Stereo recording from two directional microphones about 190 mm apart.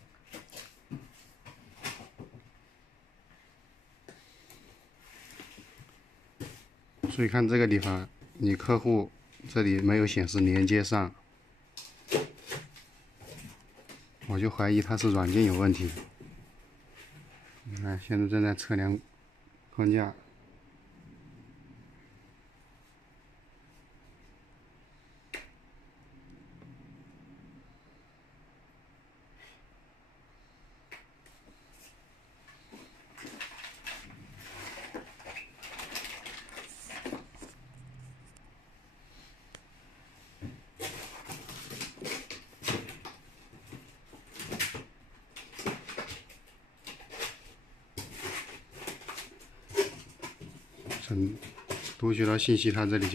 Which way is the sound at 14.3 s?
Centre (ahead or behind).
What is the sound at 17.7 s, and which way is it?
Speech, 10° right (ahead or behind).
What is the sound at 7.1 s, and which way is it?
Speech, 5° right (ahead or behind).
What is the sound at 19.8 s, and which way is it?
Speech, 40° right (ahead or behind).